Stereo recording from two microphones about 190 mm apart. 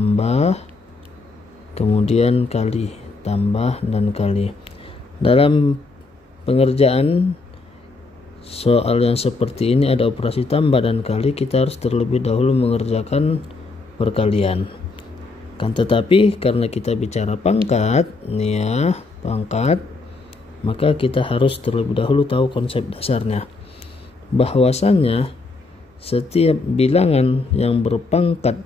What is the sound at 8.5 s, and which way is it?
Speech, 30° left (ahead or behind).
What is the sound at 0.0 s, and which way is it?
Speech, 30° left (ahead or behind).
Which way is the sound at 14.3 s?
30° left (ahead or behind).